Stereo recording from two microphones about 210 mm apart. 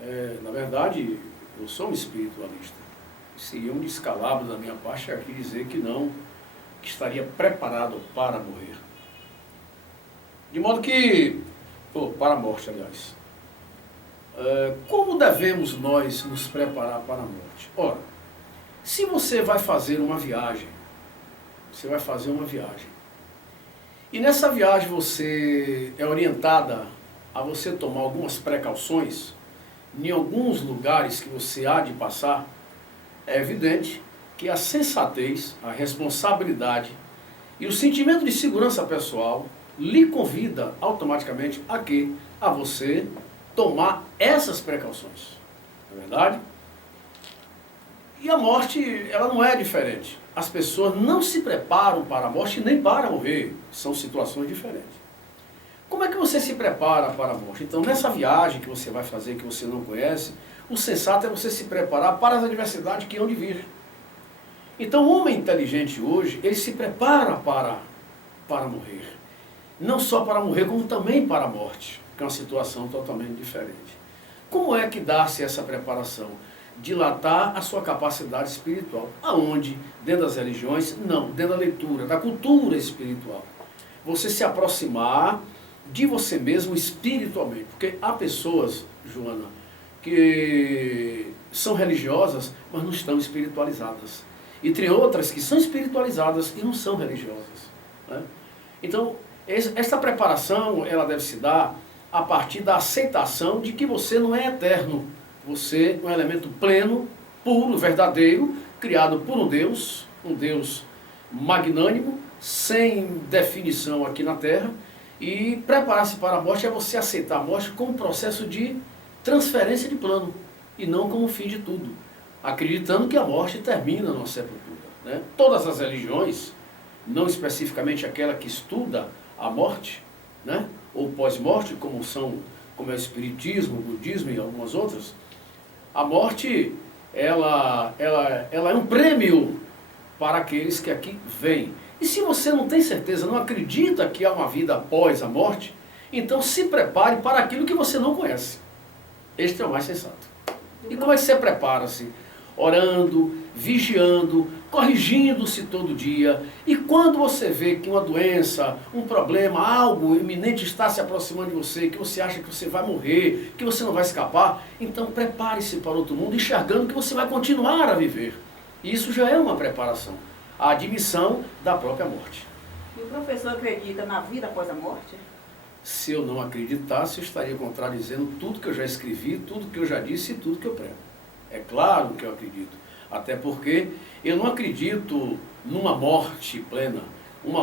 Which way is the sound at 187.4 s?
35° left (ahead or behind).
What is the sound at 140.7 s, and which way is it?
Speech, 5° left (ahead or behind).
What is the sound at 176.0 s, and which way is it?
Speech, 5° left (ahead or behind).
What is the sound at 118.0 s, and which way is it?
Speech, centre (ahead or behind).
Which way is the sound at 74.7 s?
5° left (ahead or behind).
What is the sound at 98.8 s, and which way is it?
Speech, 5° left (ahead or behind).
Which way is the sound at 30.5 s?
5° left (ahead or behind).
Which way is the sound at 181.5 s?
5° left (ahead or behind).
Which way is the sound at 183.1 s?
5° left (ahead or behind).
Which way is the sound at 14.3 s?
5° left (ahead or behind).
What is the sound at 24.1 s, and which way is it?
Speech, 5° left (ahead or behind).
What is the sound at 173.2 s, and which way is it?
Speech, 10° left (ahead or behind).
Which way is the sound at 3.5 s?
5° left (ahead or behind).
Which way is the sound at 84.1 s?
5° left (ahead or behind).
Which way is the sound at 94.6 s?
5° left (ahead or behind).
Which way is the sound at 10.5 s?
5° left (ahead or behind).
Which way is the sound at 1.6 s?
Centre (ahead or behind).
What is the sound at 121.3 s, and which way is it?
Speech, 5° left (ahead or behind).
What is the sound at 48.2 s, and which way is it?
Speech, 5° left (ahead or behind).